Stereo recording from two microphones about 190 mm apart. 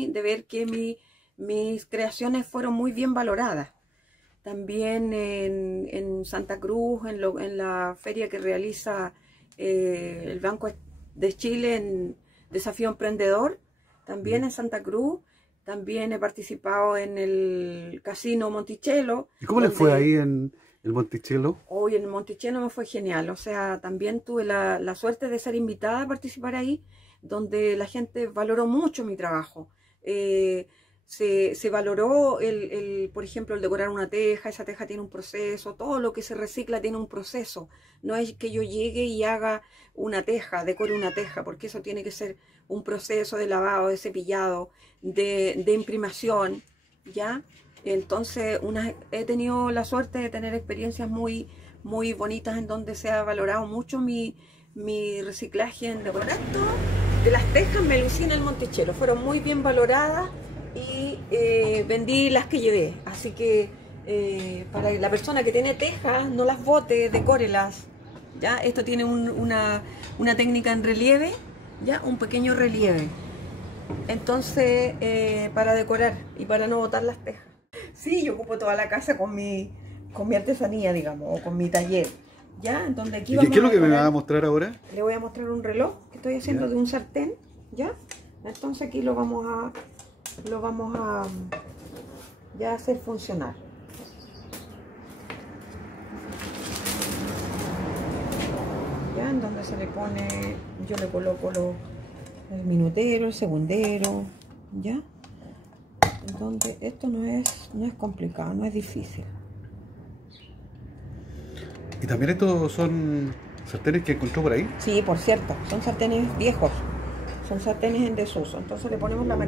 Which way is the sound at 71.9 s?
60° left (ahead or behind).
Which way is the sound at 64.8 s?
20° left (ahead or behind).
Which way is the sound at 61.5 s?
25° left (ahead or behind).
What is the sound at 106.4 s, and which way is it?
Speech, 25° right (ahead or behind).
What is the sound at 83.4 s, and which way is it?
Speech, centre (ahead or behind).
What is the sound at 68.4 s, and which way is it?
A woman's voice, 60° left (ahead or behind).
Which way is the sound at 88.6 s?
25° right (ahead or behind).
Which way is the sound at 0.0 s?
5° right (ahead or behind).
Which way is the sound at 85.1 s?
40° right (ahead or behind).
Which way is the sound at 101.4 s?
15° right (ahead or behind).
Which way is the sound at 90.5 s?
5° right (ahead or behind).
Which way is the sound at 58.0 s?
30° left (ahead or behind).